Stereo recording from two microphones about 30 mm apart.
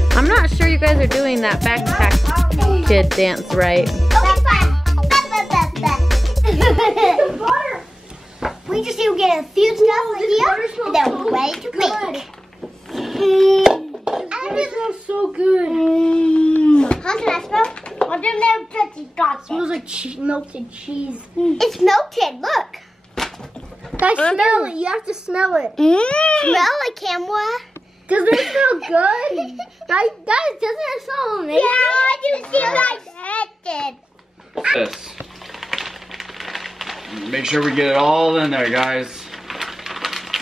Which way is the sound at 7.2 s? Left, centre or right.
Centre.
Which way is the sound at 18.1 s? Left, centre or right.
Left.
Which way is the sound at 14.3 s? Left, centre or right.
Right.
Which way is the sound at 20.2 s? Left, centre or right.
Right.